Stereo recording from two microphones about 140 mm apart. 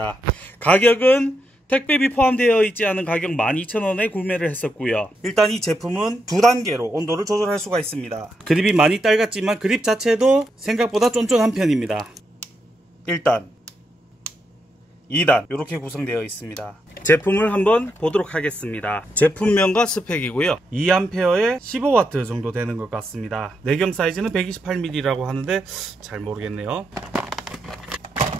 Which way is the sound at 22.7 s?
15° right (ahead or behind).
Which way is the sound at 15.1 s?
10° left (ahead or behind).